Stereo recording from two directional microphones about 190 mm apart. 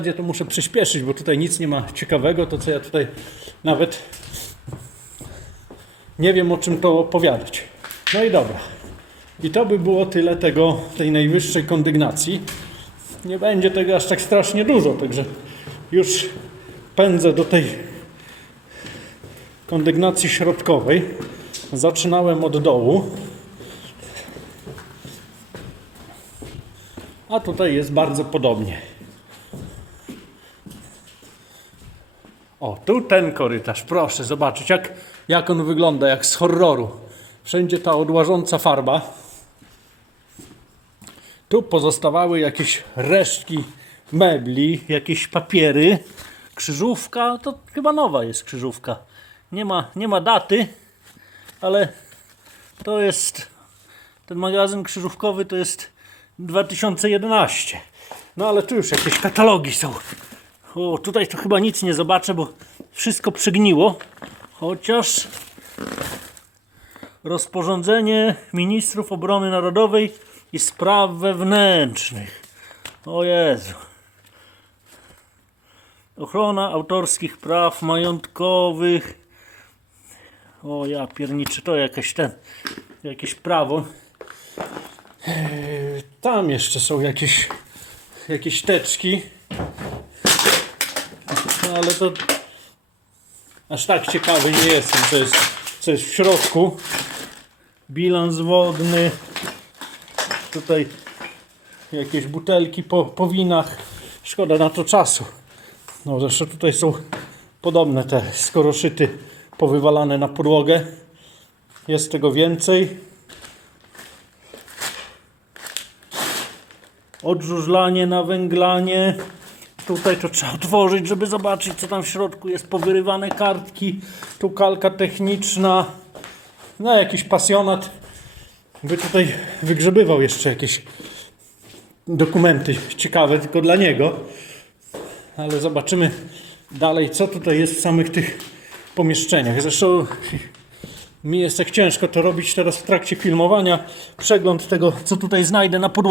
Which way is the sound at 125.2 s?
15° right (ahead or behind).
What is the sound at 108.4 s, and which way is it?
Speech, 35° right (ahead or behind).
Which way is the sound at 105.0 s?
20° right (ahead or behind).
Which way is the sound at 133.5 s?
45° right (ahead or behind).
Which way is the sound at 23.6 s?
35° right (ahead or behind).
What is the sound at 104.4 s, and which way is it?
Speech, 35° right (ahead or behind).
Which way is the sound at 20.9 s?
35° right (ahead or behind).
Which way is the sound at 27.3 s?
35° right (ahead or behind).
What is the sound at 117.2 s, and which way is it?
Speech, 15° right (ahead or behind).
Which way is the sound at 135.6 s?
35° right (ahead or behind).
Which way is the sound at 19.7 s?
35° right (ahead or behind).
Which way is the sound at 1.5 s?
55° right (ahead or behind).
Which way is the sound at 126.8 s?
25° right (ahead or behind).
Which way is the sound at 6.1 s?
30° right (ahead or behind).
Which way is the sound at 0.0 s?
50° right (ahead or behind).